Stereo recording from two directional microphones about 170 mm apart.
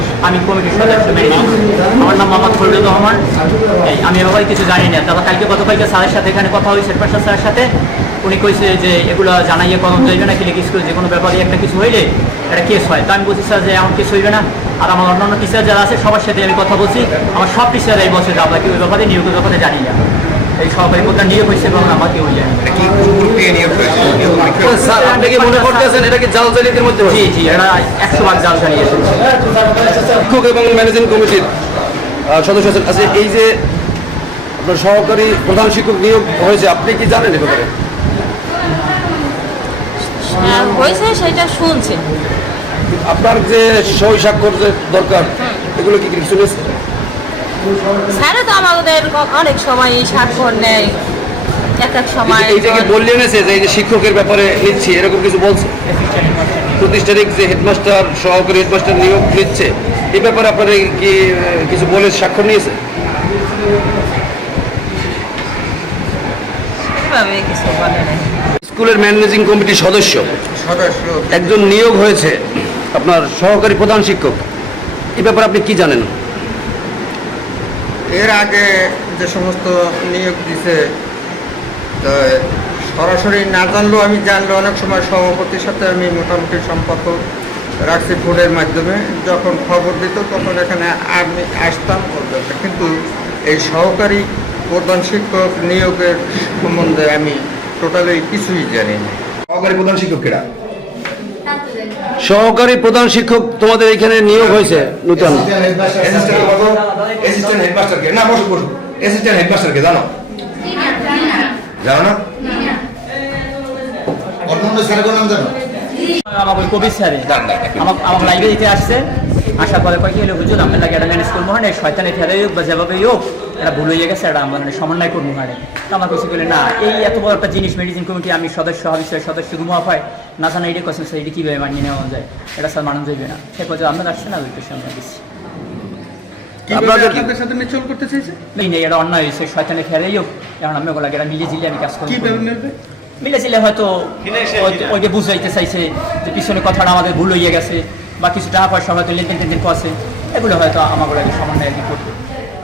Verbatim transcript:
আমি কমিটির সদস্য ম্যানেজার, আমার নাম মোহাম্মদ ফরিদুর রহমান। আমি এভাবে কিছু জানি না। তারপর কালকে গতকালকে স্যারের সাথে এখানে কথা হয়েছে, হেডমাস্টার স্যারের সাথে। উনি কইছে যে এগুলো জানাইয়ে কলম যাইবে না, কিলে স্কুল যে কোনো ব্যাপারে একটা কিছু হইলে একটা কেস হয়। তা আমি বলছি স্যার যে এমন কেস হইবে না। আর আমার অন্যান্য টিচার যারা আছে সবার সাথে আমি কথা বলছি, আমার সব টিচাররা এই বছর আমরা কি ওই ব্যাপারে নিয়োগের ব্যাপারে জানি না। এই সরকারি প্রধান নিয়োগ হয়েছে এবং আমাকে ওই জানি স্যার। আপনি কি মনে করতেছেন এটা কি জালজালিদের মধ্যে? জি জি, এটা একশো ভাগ জালজালি আছে। শিক্ষক এবং ম্যানেজিং কমিটির সদস্য আছেন। আচ্ছা, এই যে আপনার সহকারী প্রধান শিক্ষক নিয়োগ হয়েছে, আপনি কি জানেন এ ব্যাপারে? হয়েছে সেটা শুনছি। আপনার যে সই স্বাক্ষর যে দরকার, এগুলো কি কিছু শুনেছেন? স্যারে তো আমাদের অনেক সময় স্বাক্ষর নেয়, এক এক সময়। এই যে বললেন যে এই যে শিক্ষকের ব্যাপারে নিচ্ছি, এরকম কিছু বলছে প্রতিষ্ঠানিক যে হেডমাস্টার সহকারী হেডমাস্টার নিয়োগ নিচ্ছে, এই ব্যাপারে আপনারা কি কিছু বলে স্বাক্ষর নিয়েছে? স্কুলের ম্যানেজিং কমিটির সদস্য একজন নিয়োগ হয়েছে আপনার সহকারী প্রধান শিক্ষক, এই ব্যাপারে আপনি কি জানেন? এর আগে যে সমস্ত নিয়োগ দিছে সরাসরি না জানলেও আমি জানলেও অনেক সময় সভাপতির সাথে আমি মোটামুটি সম্পর্ক রাখছি ফোনের মাধ্যমে। যখন খবর দিত তখন এখানে আমি আসতাম, কিন্তু এই সহকারী প্রধান শিক্ষক নিয়োগের সম্বন্ধে আমি টোটালি কিছুই জানি না। সহকারী প্রধান শিক্ষক কেরা? সহকারী প্রধান শিক্ষক তোমাদের এখানে নিয়োগ হয়েছে নতুন। অ্যাসিস্ট্যান্ট হেডমাস্টারকে না বসো বসো অ্যাসিস্ট্যান্ট হেডমাস্টারকে জানো? জানো না? অন্য স্যারের নাম জানো? আমার কবির স্যার আমার আমার লাইব্রেরিতে আসছে, আসার পরে কয়েক হলো বুঝুন আপনার লাগে এটা ম্যানেজ করবো হয় না, শয়তানে ফেলে হোক বা যেভাবে হোক এটা ভুল হয়ে গেছে, এটা আমার মানে সমন্বয় করবো হয়। তো আমার কিছু বলে না, এই এত বড় একটা জিনিস মেডিসিন কমিটি আমি সদস্য অফিসের সদস্য গুমা হয় না জানা, এটা কোশ্চেন স্যার এটা কীভাবে মানিয়ে নেওয়া যায়, এটা স্যার মানানো যাবে না। সে পর্যন্ত আপনার আসছে না, ওই পেশে আমরা দিচ্ছি। আপনাদের সাথে মিচল করতে চাইছে নেই, এটা অন্যায় হয়েছে, শয়তানে ফেলেই হোক, কারণ আমি ওগুলো এটা মিলে জিলে আমি কাজ করবো। মিলেছিলে হয়তো ওইটা বুঝাইতে চাইছে যে পিছনে কথাটা আমাদের ভুল হয়ে গেছে বা কিছু টাকা পয়সা হয়তো লেনদেন টেনদেন করছে, এগুলো হয়তো আমার সমন্বয় আর কি করবে।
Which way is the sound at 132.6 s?
20° left (ahead or behind).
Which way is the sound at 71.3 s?
5° right (ahead or behind).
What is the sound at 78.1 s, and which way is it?
A man's voice, 5° left (ahead or behind).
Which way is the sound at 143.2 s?
20° left (ahead or behind).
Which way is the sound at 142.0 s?
75° left (ahead or behind).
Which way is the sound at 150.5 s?
20° left (ahead or behind).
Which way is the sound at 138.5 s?
20° left (ahead or behind).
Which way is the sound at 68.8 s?
5° right (ahead or behind).